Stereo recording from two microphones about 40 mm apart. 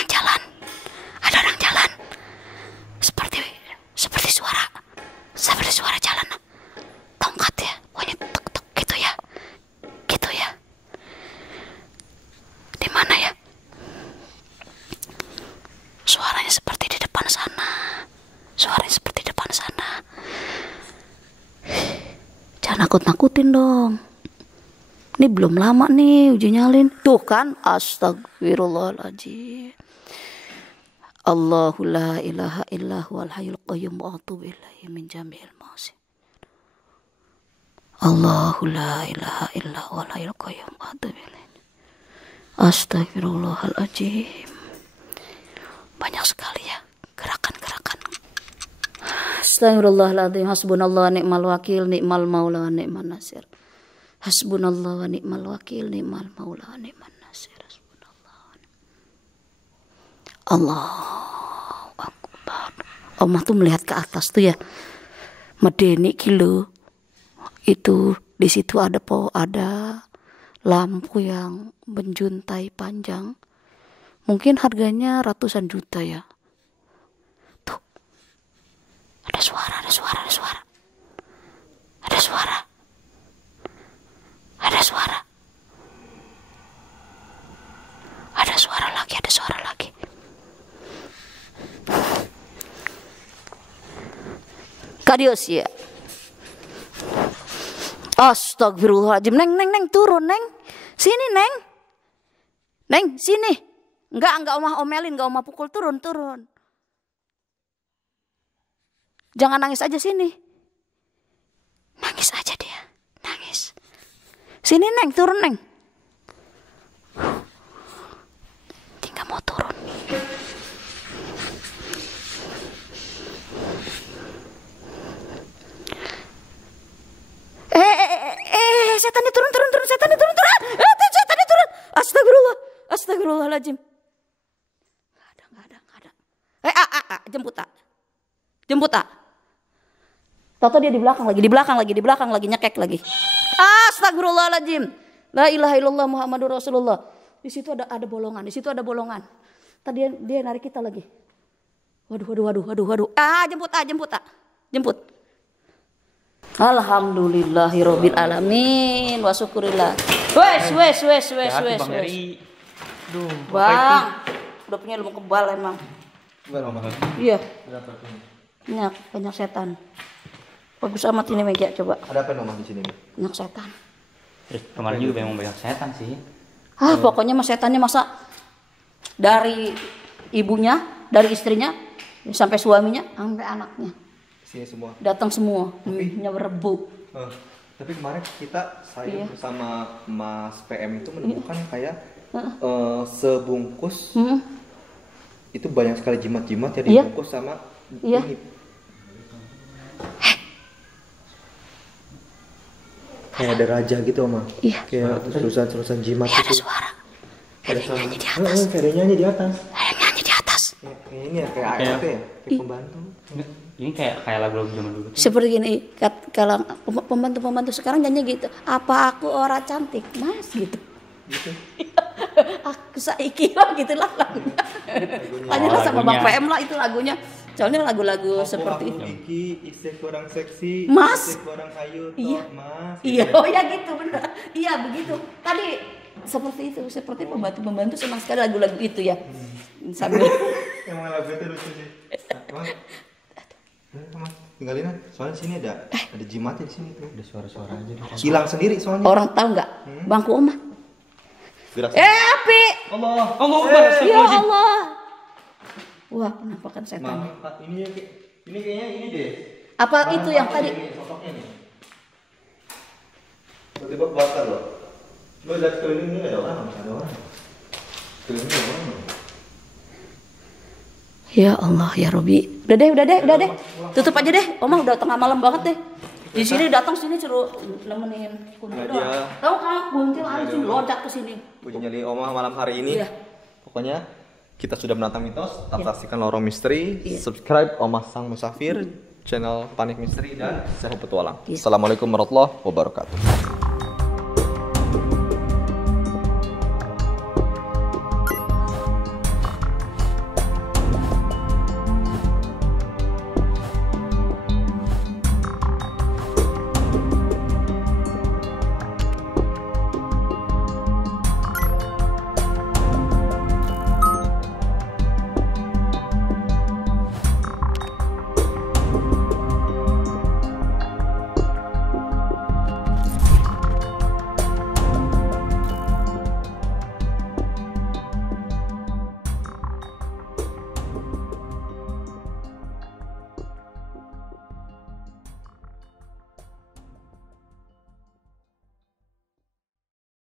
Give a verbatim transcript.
jalan. Ada orang jalan. Seperti seperti suara seperti suara jalan tongkat ya, pokoknya tek tek gitu ya, gitu ya. Di mana ya? Suaranya seperti di depan sana. Suaranya seperti di depan sana. Jangan nakut-nakutin dong. Ini belum lama nih uji nyalin. Tuh kan, astagfirullahaladzim. Allahu la ilaha illa huwal hayyul qayyum wa atubu ilaihi min jami'il ma'asi. Allahu la ilaha illa huwal hayyul qayyum wa atubu ilaihi. Astagfirullahaladzim. Banyak sekali ya gerakan-gerakan. Astagfirullahaladzim. Hasbunallah ni'mal wakil, ni'mal maula, ni'man nasir. Hasbunallah wa ni'mal wakil, ni'mal maula, ni'man nasir. Allahu Akbar. Allah tuh melihat ke atas tuh ya, medeni kilo. Itu di situ ada po, ada lampu yang menjuntai panjang. Mungkin harganya ratusan juta ya. Tuh, ada suara, ada suara, ada suara, ada suara, ada suara, ada suara lagi, ada suara lagi. Kadios ya. Astagfirullahaladzim. Neng, neng, neng, turun, neng. Sini, neng. Neng, sini. Enggak, enggak omah omelin, enggak omah pukul, turun, turun. Jangan nangis aja sini. Nangis aja dia, nangis. Sini, neng, turun, neng. Tinggal mau turun. Eh, eh, eh, setannya turun, turun, turun, setannya turun, turun. Eh, setannya turun. Astagfirullah, astagfirullahaladzim. Gak ada, gak ada, gak ada. Eh, ah, ah, ah, jemput ah, jemput ah. Tahu dia di belakang lagi, di belakang lagi, di belakang lagi, nyekek lagi. Astagfirullahaladzim. La ilaha illallah Muhammadur Rasulullah. Di situ ada ada bolongan, di situ ada bolongan. Tadi dia, dia narik kita lagi. Waduh, waduh, waduh, waduh, waduh. Ah, jemput ah, jemput ah, jemput. Alhamdulillahirabbil alamin wa syukurillah. Wes wes wes wes wes wes. Duh, Bang. Udah punya ilmu kebal emang. Iya. Banyak banyak setan. Bagus amat ini meja, coba. Ada apa Mama di sini? Banyak setan. Eh, kemarin juga memang banyak setan sih. Ah, hmm. pokoknya mas setannya masa dari ibunya, dari istrinya, sampai suaminya, sampai anaknya. Sini semua. Datang semua, tapi, hmm, berebu. Uh, tapi kemarin kita saya iya. bersama Mas P M itu menemukan iya. kayak uh. Uh, sebungkus hmm. itu banyak sekali jimat-jimat yang iya. dibungkus sama iya. ini. Kayak ada raja gitu, Oma. Iya. Kayak terusan-terusan jimat itu. Ada suara. Ada suara. Nyanyi di atas. Kayak ada nyanyi di atas. Ada nyanyi di atas. Kayak ini ya, kayak A R T ya, kayak pembantu. Ini kayak kayak lagu-lagu zaman dulu. Seperti ini, kalau pembantu-pembantu sekarang nyanyi gitu. Apa aku orang cantik, Mas gitu. Gitu. Aku saiki lah gitulah lagunya. Tanyalah sama Bang P M lah itu lagunya. Soalnya lagu-lagu seperti itu. Iki, isek kurang seksi, Mas. Isek kurang ayu, iya. Mas. Iya, oh ya gitu benar. Iya begitu. Tadi seperti itu, seperti pembantu-pembantu senang sekali lagu-lagu itu ya. Hmm. Sambil. Emang lagu itu lucu sih. Mas, tinggalin aja. Soalnya sini ada eh. ada jimatnya di sini tuh. Ada suara-suara aja. Hilang sendiri soalnya. Orang tahu nggak? Hmm? Bangku Oma. Eh api. Allah. Allah. Eh, ya Allah. Wah, penampakan setan. Ma, ini ini kayaknya ini deh. Apa Ma, itu yang tadi? Ini, sosoknya nih. Tiba-tiba bakar loh. Lo lihat keliling ini ada orang, ada orang. Keliling ada orang. Ya Allah, ya Robi. Udah deh, udah deh, udah deh. Tutup aja deh. Oma udah tengah malam banget deh. Di sini datang sini suruh nemenin kuntil. Tahu kan kuntil harus loncat ke sini. Puji nyali Oma malam hari ini. Iya. Pokoknya kita sudah menantang mitos, tetap yeah. saksikan Lorong Misteri, yeah. subscribe Oma Sang Musafir, mm. channel Panik Misteri dan Sehu Petualang. Yeah. Assalamualaikum warahmatullahi wabarakatuh.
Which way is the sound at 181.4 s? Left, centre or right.
Centre.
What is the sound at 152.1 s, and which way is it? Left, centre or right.
Speech, right.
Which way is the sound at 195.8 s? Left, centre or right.
Right.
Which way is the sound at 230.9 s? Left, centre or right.
Centre.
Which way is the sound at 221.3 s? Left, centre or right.
Centre.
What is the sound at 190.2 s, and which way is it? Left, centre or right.
Speech, right.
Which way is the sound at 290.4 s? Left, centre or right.
Centre.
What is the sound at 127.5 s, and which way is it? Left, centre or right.
Baby laughter, left.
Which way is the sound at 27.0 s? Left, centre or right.
Left.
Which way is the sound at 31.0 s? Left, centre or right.
Centre.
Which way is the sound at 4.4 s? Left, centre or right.
Left.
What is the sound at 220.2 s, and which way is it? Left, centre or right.
Speech, centre.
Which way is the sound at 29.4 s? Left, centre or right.
Left.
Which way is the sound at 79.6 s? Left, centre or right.
Right.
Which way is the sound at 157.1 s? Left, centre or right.
Left.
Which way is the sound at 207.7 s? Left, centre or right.
Centre.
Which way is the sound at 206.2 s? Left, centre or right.
Left.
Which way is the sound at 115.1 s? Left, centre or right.
Left.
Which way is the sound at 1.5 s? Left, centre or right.
Right.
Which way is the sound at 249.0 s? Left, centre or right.
Centre.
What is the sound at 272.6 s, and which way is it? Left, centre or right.
A woman's voice, centre.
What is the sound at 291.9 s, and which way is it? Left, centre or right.
Speech, centre.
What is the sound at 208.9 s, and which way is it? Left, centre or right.
A woman's voice, right.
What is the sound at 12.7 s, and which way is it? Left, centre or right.
Whispering, right.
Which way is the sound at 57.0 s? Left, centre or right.
Centre.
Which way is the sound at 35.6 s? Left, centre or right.
Centre.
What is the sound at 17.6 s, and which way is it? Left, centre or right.
Whispering, right.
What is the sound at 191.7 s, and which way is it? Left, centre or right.
Speech, right.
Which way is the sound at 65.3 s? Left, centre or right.
Left.